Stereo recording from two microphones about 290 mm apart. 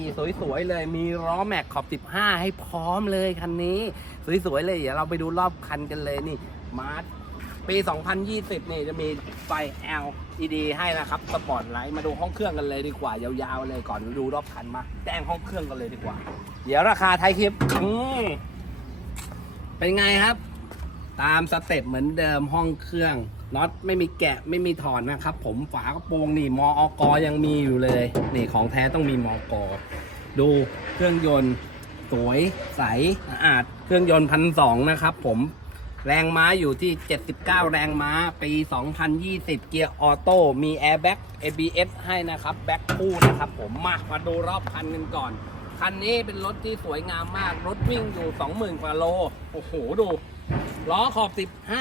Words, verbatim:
สวยๆเลยมีล้อแม็กขอบสิบห้าให้พร้อมเลยคันนี้สวยๆเลยเดี๋ยวเราไปดูรอบคันกันเลยนี่มาร์ทปีสองพันยี่สิบนี่จะมีไฟ แอล อี ดี ให้นะครับสปอร์ตไลท์มาดูห้องเครื่องกันเลยดีกว่ายาวๆเลยก่อนดูรอบคันมาแจ้งห้องเครื่องกันเลยดีกว่าเดี๋ยวราคาท้ายคลิปเป็นไงครับตามสเต็ปเหมือนเดิมห้องเครื่องน็อตไม่มีแกะไม่มีถอนนะครับผมฝากระโปรงนี่มอก.ยังมีอยู่เลยนี่ของแท้ต้องมีมอก.ดูเครื่องยนต์สวยใสสะอาดเครื่องยนต์พันสองนะครับผมแรงม้าอยู่ที่เจ็ดสิบเก้าแรงม้าปีสองพันยี่สิบเกียร์ออโต้มีแอร์แบ็ก เอ บี เอส ให้นะครับแบ็คคู่นะครับผมมามาดูรอบคันกันก่อนคันนี้เป็นรถที่สวยงามมากรถวิ่งอยู่ สองหมื่น กว่าโลโอ้โหดูล้อขอบสิบห้า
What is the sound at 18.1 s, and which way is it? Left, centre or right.
A man's voice, left.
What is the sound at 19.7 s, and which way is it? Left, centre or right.
A man's voice, left.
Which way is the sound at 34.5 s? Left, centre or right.
Left.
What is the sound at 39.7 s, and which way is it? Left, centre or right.
Speech, left.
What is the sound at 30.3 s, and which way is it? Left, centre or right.
A man's voice, left.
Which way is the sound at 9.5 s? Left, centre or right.
Centre.